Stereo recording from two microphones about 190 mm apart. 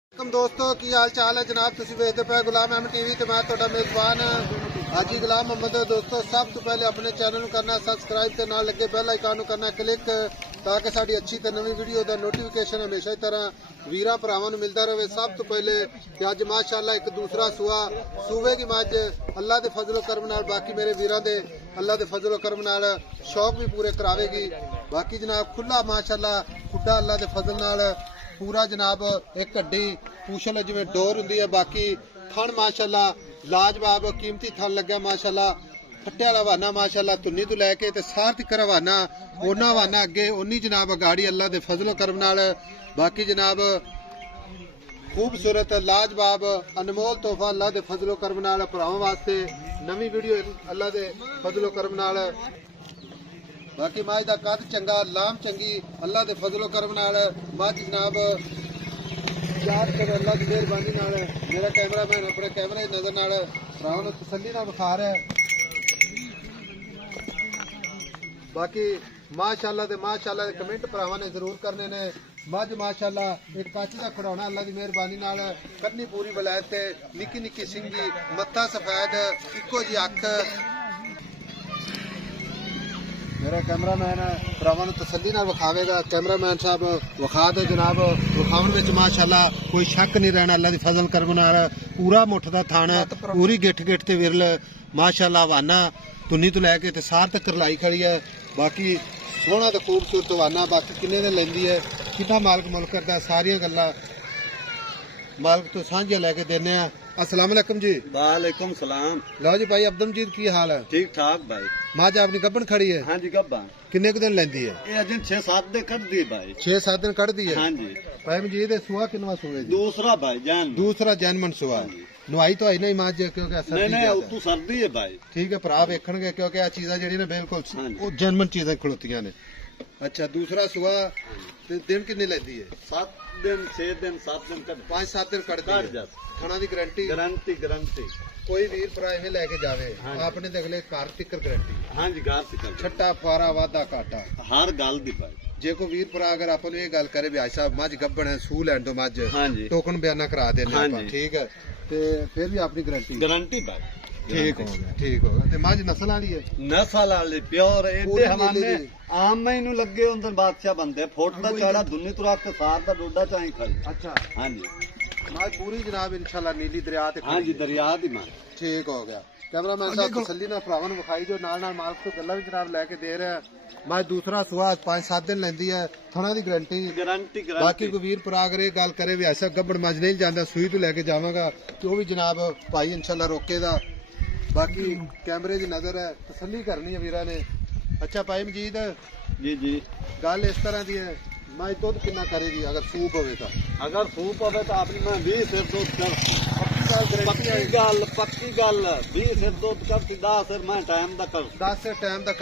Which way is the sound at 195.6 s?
50° left (ahead or behind).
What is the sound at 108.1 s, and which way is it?
Speech, 55° left (ahead or behind).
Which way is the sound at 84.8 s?
20° right (ahead or behind).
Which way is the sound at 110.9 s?
55° left (ahead or behind).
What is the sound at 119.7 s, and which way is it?
A man's voice, 40° left (ahead or behind).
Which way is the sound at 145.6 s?
50° left (ahead or behind).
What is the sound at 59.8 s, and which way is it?
Speech, 60° left (ahead or behind).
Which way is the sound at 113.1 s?
55° left (ahead or behind).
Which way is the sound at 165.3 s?
5° right (ahead or behind).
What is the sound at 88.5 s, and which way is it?
Speech, 35° right (ahead or behind).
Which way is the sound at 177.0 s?
Centre (ahead or behind).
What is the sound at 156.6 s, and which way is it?
A man's voice, 60° left (ahead or behind).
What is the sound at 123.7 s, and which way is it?
A man's voice, 40° left (ahead or behind).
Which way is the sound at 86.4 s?
30° right (ahead or behind).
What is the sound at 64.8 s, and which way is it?
Sheep, 35° right (ahead or behind).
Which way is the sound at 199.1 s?
35° left (ahead or behind).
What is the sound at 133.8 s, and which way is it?
A man's voice, 65° left (ahead or behind).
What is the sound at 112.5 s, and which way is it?
A man's voice, 55° right (ahead or behind).